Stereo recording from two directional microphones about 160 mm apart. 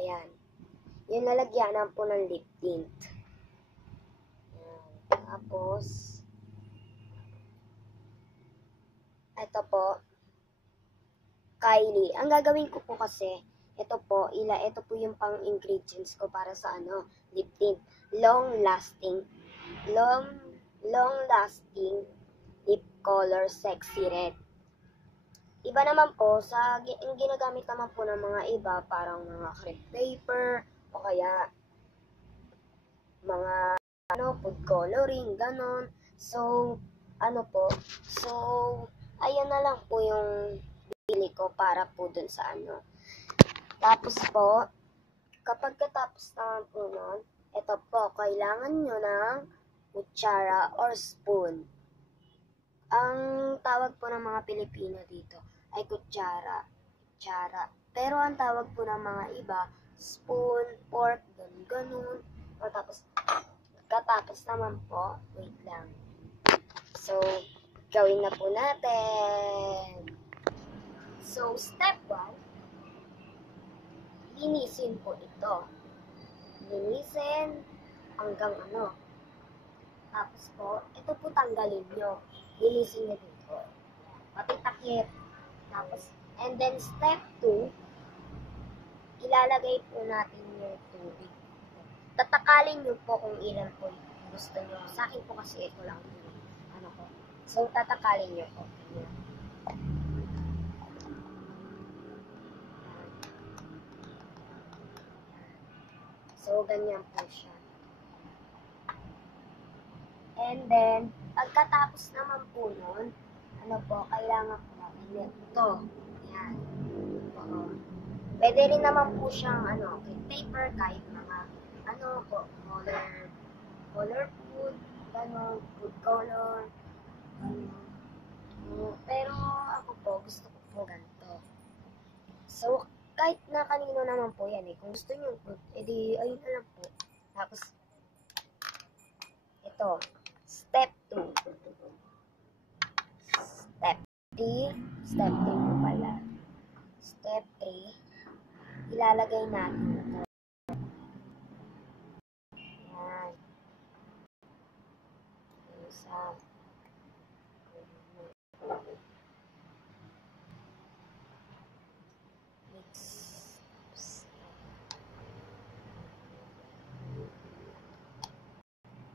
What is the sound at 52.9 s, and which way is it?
A woman's voice, 15° right (ahead or behind).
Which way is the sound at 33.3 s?
5° left (ahead or behind).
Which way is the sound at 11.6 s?
15° right (ahead or behind).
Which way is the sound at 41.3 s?
5° left (ahead or behind).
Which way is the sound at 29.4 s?
15° right (ahead or behind).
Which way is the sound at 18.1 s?
5° right (ahead or behind).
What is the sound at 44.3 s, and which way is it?
Speech, 20° right (ahead or behind).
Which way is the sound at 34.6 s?
10° right (ahead or behind).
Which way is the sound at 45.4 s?
10° right (ahead or behind).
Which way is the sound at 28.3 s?
5° right (ahead or behind).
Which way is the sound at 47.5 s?
15° right (ahead or behind).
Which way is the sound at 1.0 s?
15° right (ahead or behind).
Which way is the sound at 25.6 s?
5° right (ahead or behind).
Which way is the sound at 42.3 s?
15° right (ahead or behind).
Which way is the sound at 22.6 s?
5° right (ahead or behind).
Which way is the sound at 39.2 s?
5° left (ahead or behind).